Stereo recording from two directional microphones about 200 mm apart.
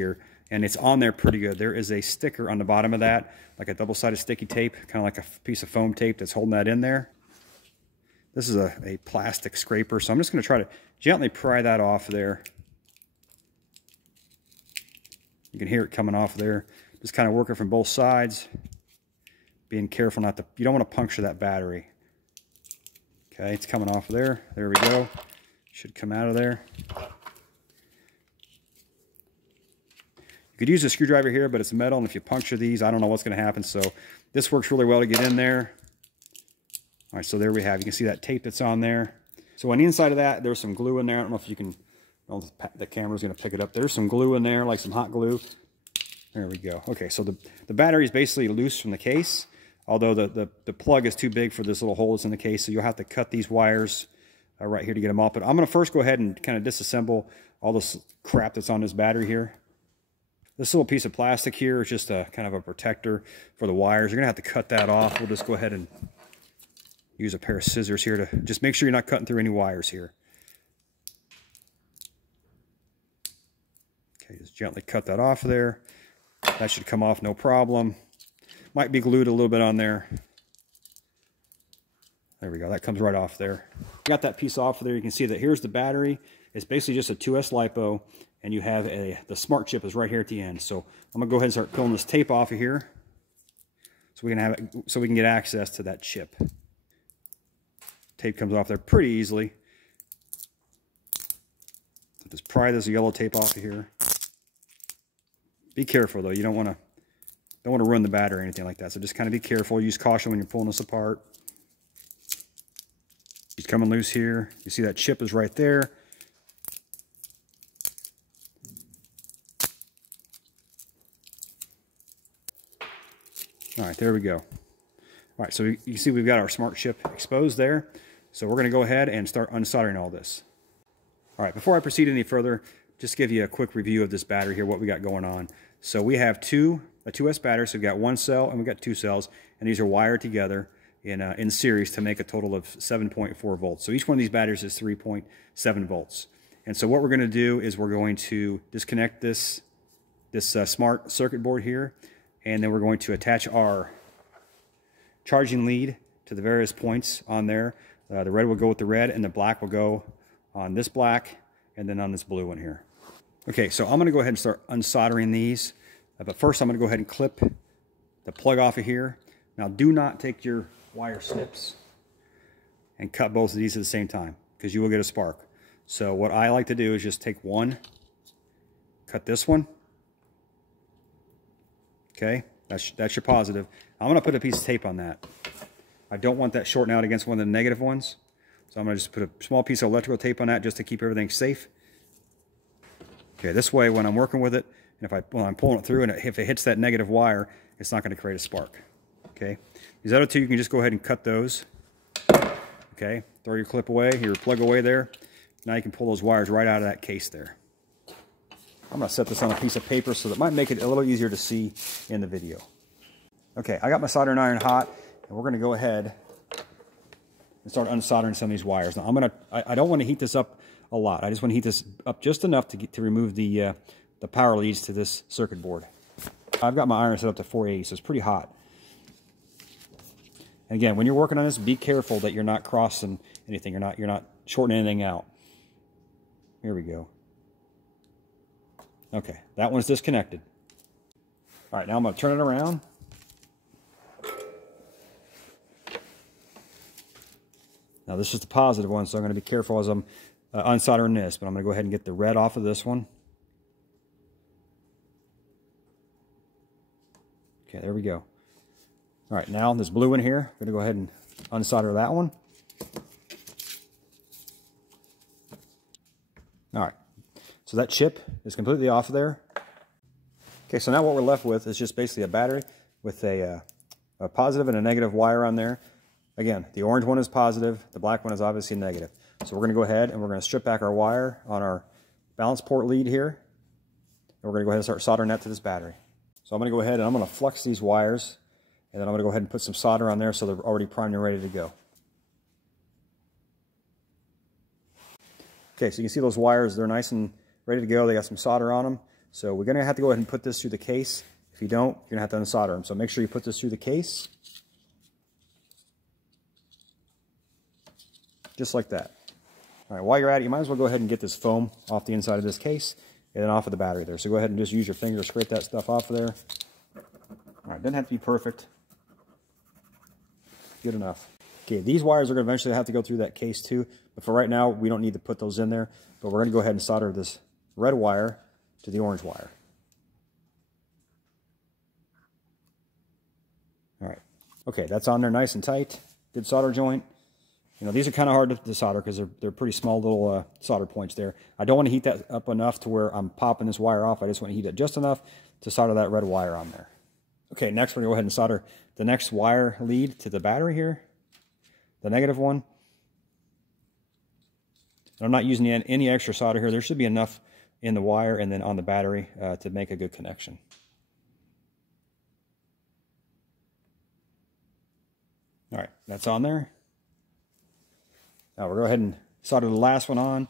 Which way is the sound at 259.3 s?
30° left (ahead or behind).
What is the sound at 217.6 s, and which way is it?
A man's voice, 35° left (ahead or behind).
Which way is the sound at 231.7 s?
30° left (ahead or behind).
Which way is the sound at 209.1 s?
25° left (ahead or behind).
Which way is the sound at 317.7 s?
25° left (ahead or behind).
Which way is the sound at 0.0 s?
50° left (ahead or behind).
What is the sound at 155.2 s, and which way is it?
A man's voice, 40° left (ahead or behind).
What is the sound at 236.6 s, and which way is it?
Speech, 35° left (ahead or behind).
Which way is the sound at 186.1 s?
55° left (ahead or behind).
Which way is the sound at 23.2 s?
45° left (ahead or behind).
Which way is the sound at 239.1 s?
35° left (ahead or behind).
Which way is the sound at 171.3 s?
20° left (ahead or behind).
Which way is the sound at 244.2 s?
30° right (ahead or behind).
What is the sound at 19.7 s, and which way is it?
Speech, 45° left (ahead or behind).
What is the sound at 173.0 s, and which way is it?
Speech, 45° left (ahead or behind).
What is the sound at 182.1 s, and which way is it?
Speech, 45° left (ahead or behind).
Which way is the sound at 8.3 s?
50° left (ahead or behind).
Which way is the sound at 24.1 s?
50° left (ahead or behind).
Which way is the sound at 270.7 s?
20° left (ahead or behind).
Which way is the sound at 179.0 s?
45° left (ahead or behind).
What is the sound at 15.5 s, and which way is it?
Speech, 45° left (ahead or behind).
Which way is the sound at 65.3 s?
60° left (ahead or behind).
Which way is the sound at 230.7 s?
30° left (ahead or behind).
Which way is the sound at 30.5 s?
45° left (ahead or behind).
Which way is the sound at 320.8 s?
25° left (ahead or behind).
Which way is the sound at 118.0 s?
Centre (ahead or behind).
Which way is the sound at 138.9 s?
50° left (ahead or behind).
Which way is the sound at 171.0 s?
40° left (ahead or behind).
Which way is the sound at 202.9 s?
50° left (ahead or behind).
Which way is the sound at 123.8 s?
50° left (ahead or behind).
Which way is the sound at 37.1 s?
45° left (ahead or behind).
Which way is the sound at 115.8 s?
5° left (ahead or behind).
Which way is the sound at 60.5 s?
40° left (ahead or behind).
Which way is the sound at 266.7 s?
25° left (ahead or behind).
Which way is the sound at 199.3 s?
60° left (ahead or behind).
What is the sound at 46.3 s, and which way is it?
Speech, 45° left (ahead or behind).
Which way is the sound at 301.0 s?
20° left (ahead or behind).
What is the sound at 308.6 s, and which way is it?
Speech, 15° left (ahead or behind).